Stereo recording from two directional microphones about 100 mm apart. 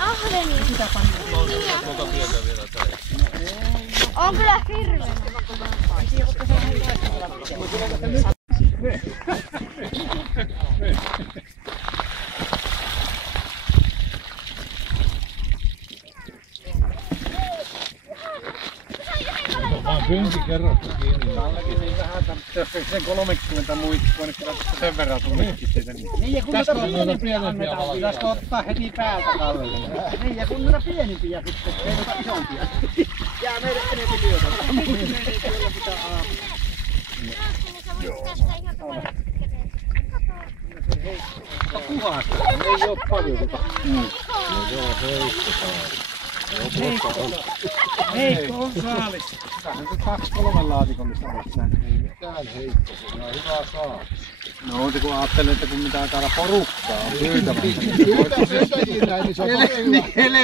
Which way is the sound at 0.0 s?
20° left (ahead or behind).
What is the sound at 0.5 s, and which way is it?
Speech, 25° left (ahead or behind).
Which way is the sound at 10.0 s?
25° left (ahead or behind).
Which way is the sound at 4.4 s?
70° left (ahead or behind).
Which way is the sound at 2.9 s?
55° left (ahead or behind).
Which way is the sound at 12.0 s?
20° left (ahead or behind).